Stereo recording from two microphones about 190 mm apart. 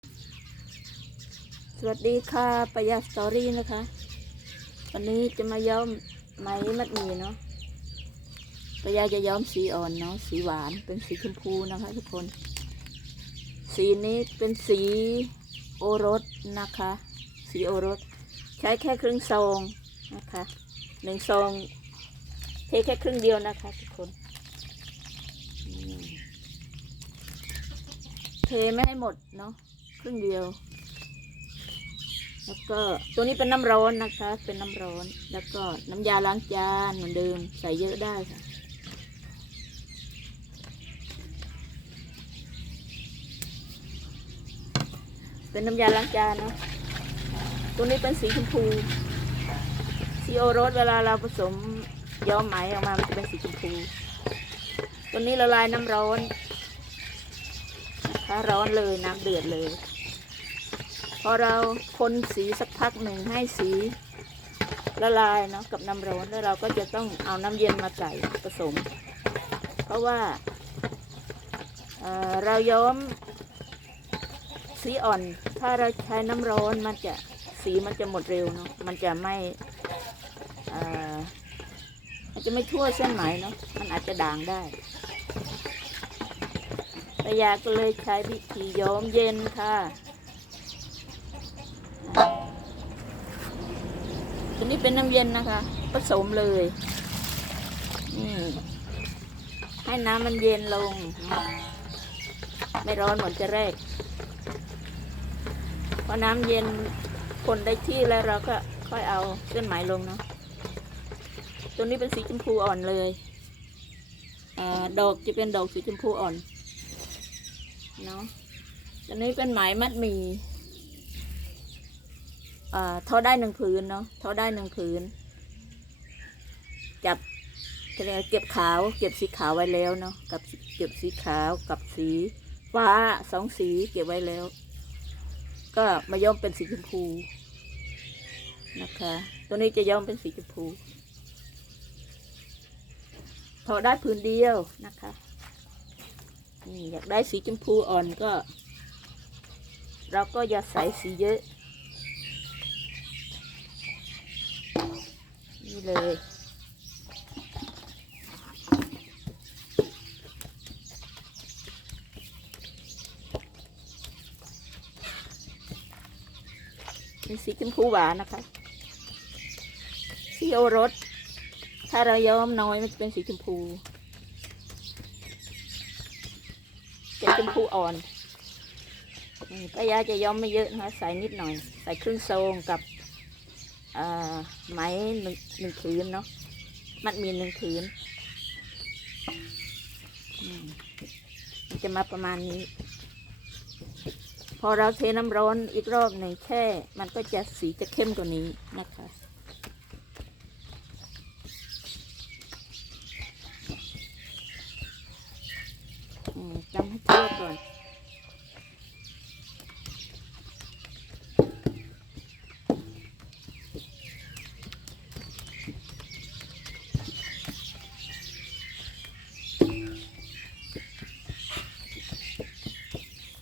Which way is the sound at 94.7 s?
20° right (ahead or behind).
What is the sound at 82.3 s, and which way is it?
Speech, 25° right (ahead or behind).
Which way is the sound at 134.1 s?
15° right (ahead or behind).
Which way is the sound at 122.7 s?
15° right (ahead or behind).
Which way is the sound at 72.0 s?
15° right (ahead or behind).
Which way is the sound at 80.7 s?
10° right (ahead or behind).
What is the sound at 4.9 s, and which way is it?
Speech, 25° right (ahead or behind).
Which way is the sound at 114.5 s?
30° right (ahead or behind).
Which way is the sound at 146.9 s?
10° right (ahead or behind).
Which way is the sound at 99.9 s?
15° right (ahead or behind).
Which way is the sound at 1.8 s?
15° right (ahead or behind).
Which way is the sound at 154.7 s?
5° left (ahead or behind).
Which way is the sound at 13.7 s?
15° right (ahead or behind).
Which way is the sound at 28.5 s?
15° right (ahead or behind).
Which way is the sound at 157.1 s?
Centre (ahead or behind).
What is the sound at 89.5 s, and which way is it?
Speech, 10° right (ahead or behind).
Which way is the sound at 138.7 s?
15° right (ahead or behind).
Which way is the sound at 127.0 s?
15° right (ahead or behind).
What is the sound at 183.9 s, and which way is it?
Speech, 10° right (ahead or behind).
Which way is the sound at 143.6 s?
20° right (ahead or behind).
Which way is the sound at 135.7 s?
15° right (ahead or behind).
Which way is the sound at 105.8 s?
10° right (ahead or behind).